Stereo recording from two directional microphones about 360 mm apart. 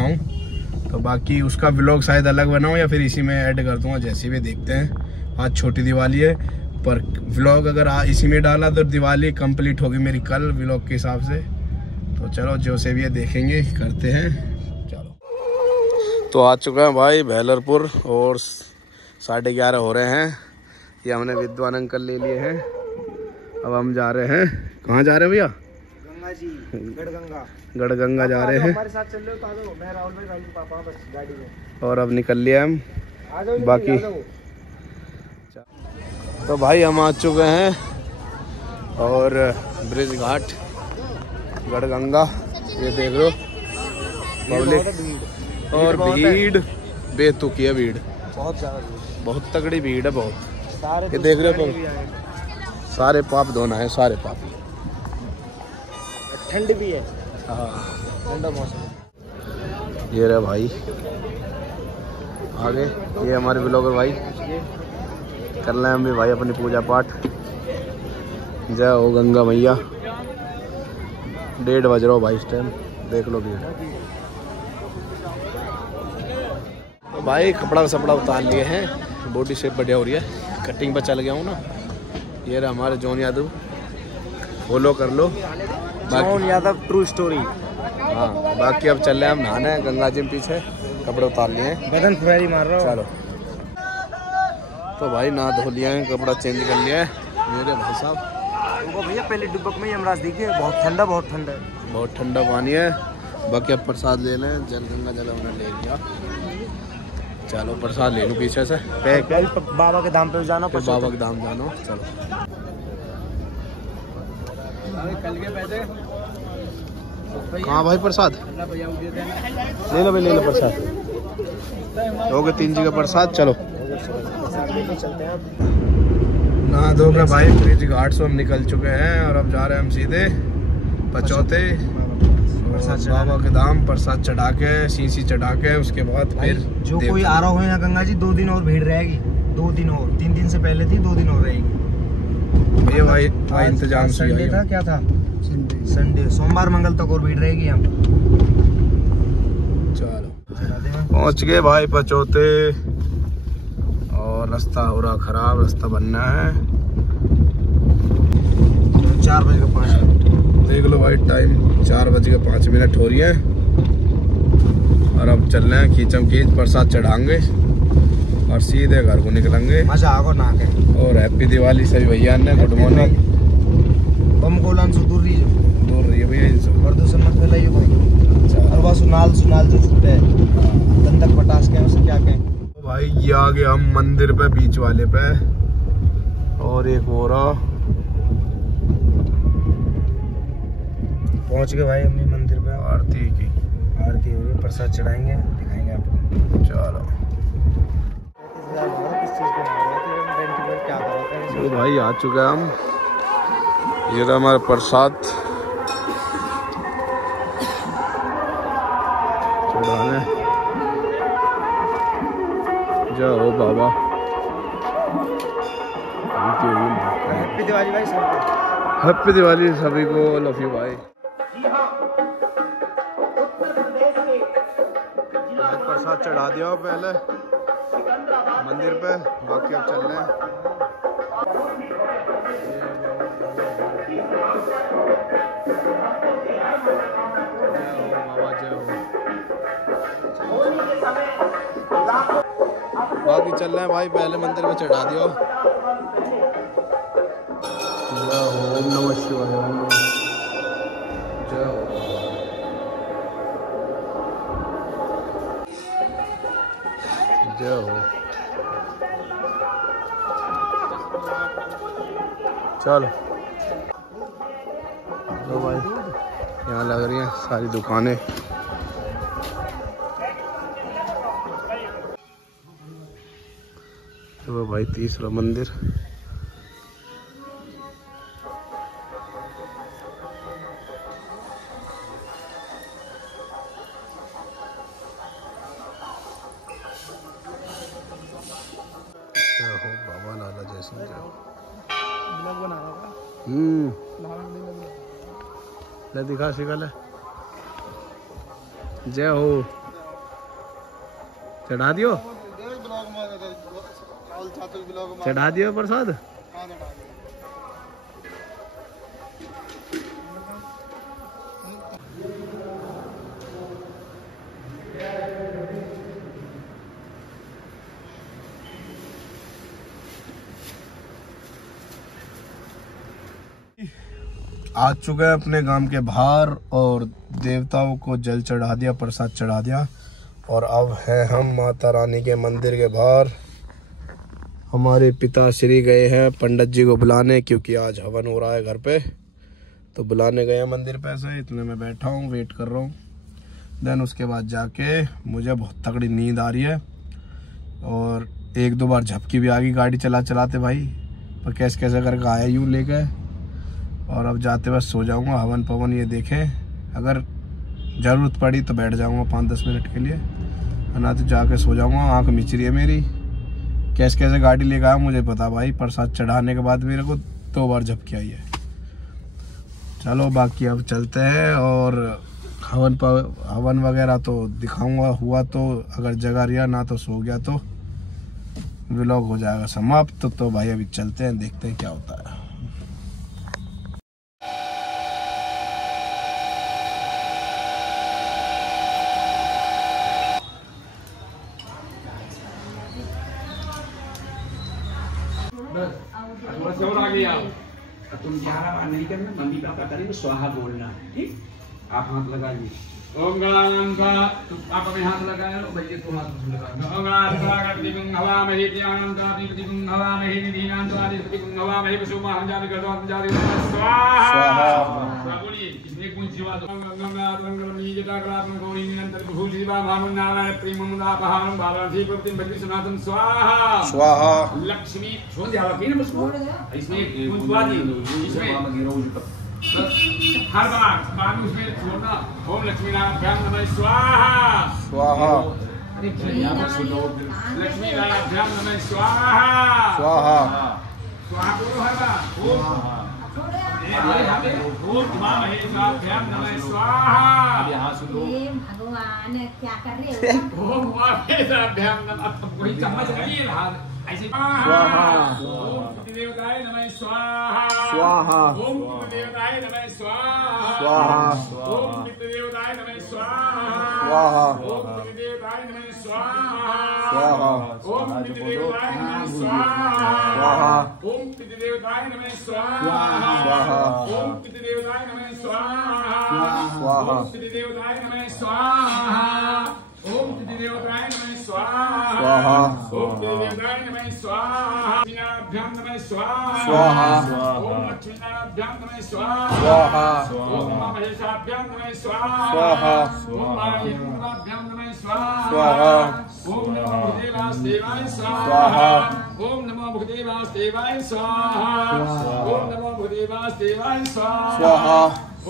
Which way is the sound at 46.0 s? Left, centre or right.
Centre.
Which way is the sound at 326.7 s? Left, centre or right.
Centre.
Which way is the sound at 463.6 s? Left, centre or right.
Centre.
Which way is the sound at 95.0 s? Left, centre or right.
Centre.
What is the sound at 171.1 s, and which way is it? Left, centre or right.
Speech, centre.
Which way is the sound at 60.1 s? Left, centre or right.
Centre.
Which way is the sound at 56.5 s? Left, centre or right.
Centre.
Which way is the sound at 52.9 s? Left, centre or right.
Centre.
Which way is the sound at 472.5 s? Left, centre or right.
Centre.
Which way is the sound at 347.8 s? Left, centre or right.
Centre.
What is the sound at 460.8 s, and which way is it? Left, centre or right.
A capella, centre.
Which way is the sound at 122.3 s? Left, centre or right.
Centre.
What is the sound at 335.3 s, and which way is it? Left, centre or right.
A man's voice, right.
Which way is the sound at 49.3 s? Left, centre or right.
Centre.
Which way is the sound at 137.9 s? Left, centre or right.
Centre.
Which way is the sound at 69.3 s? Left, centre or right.
Centre.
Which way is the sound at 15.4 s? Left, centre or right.
Left.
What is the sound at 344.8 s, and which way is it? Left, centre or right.
Speech, centre.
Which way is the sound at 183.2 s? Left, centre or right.
Centre.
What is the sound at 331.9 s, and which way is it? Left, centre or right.
Speech, right.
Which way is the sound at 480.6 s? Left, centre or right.
Centre.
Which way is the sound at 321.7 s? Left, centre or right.
Centre.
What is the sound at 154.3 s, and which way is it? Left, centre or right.
Speech, centre.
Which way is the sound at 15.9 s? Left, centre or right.
Centre.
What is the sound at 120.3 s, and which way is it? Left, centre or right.
Speech, left.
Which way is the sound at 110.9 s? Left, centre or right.
Centre.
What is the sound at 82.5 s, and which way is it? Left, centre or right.
Speech, centre.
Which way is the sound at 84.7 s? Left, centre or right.
Centre.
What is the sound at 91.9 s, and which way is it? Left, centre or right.
A man's voice, right.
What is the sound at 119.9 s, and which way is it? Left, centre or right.
A man's voice, centre.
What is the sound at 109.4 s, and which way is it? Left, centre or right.
A man's voice, right.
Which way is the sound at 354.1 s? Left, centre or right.
Centre.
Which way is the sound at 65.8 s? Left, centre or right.
Centre.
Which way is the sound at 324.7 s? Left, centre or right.
Centre.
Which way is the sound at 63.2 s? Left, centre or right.
Centre.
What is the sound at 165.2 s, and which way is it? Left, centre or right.
Speech, centre.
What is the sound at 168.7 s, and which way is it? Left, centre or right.
Speech, centre.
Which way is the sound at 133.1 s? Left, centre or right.
Centre.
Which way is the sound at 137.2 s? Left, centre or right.
Centre.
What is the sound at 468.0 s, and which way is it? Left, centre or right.
A capella, centre.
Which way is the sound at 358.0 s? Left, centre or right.
Centre.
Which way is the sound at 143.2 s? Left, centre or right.
Left.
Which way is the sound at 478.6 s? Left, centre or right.
Centre.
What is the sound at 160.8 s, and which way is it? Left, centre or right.
Speech, centre.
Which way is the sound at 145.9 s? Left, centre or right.
Centre.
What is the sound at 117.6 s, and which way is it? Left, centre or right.
Speech, centre.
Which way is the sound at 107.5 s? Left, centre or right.
Centre.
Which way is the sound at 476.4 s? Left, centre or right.
Centre.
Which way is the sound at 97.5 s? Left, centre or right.
Centre.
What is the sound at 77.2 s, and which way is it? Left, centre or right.
Speech, centre.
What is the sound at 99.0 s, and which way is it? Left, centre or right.
A man's voice, centre.